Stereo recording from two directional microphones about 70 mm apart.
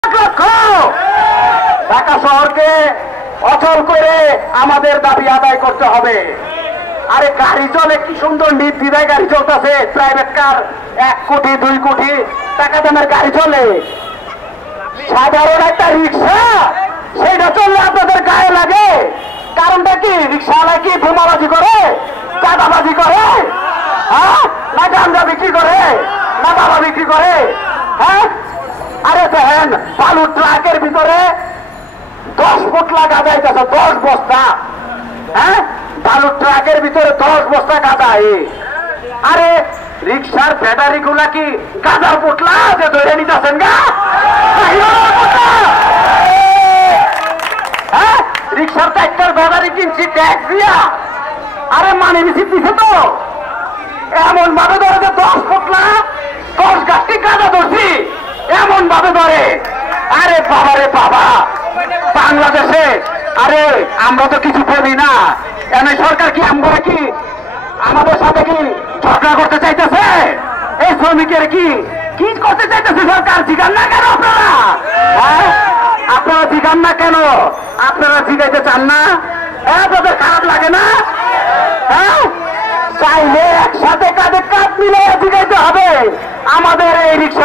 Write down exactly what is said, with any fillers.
ঢাকা শহরকে অচল করে আমাদের দাবি আদায় করতে হবে। আরে গাড়ি চলে, কি সুন্দর নির্দ্বিধায় গাড়ি চলতেছে, প্রাইভেট কার এক কোটি দুই কোটি টাকা দামের গাড়ি চলে। সাধারণ একটা রিক্সা সেটা চললে আপনাদের গায়ে লাগে। কারণটা কি? রিক্সাওয়ালা কি বোমাবাজি করে, চাঁদাবাজি করে, হ্যাঁ, না গাঁজা বিক্রি করে, না বাবা বিক্রি করে? হ্যাঁ, আরে দেখেন বালু ট্রাকের ভিতরে দশ পোটলা গাঁজা যাইতেছে, দশ বস্তা। হ্যাঁ, বালু ট্রাকের ভিতরে দশ বস্তা গাঁজা। আরে রিক্সার ব্যাটারি গুলা কি গাঁজার পোটলা যে ধরে নিতেছেন গা? হ্যাঁ, রিক্সার চারটার ব্যাটারি কিনছি ট্যাক্স দিয়া। আরে মানে বেশি দিছে তো, এমন ভাবে ধরে যে দশ পোটলা দশ গাছটি গাঁজা ধরছি, এমন ভাবে ধরে। আরে বাবা রে বাবা, বাংলাদেশে আরে আমরা তো কিছু বলি না, এমনি সরকার কি আমরা কি আমাদের সাথে কি ঝগড়া করতে চাইতেছে? এই শ্রমিকের কি কি করতে চাইতেছে সরকার? জিগান না কেন আপনারা? হ্যাঁ, আপনারা জিগান না কেন? আপনারা জিগাইতে চান না? আপনাদের খারাপ লাগে না? হ্যাঁ, চাইলে একসাথে কাঁধে কাঁধ মিলে জিগাইতে হবে। আমাদের এই রিক্সা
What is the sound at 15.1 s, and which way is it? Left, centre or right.
A man's voice, left.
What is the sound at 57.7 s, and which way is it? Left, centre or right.
Chatter, centre.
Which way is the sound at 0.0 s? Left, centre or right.
Left.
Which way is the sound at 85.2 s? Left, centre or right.
Left.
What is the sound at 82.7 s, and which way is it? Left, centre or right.
A man's voice, left.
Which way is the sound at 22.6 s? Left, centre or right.
Left.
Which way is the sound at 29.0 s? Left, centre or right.
Left.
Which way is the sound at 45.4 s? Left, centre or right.
Centre.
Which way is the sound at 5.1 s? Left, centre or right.
Left.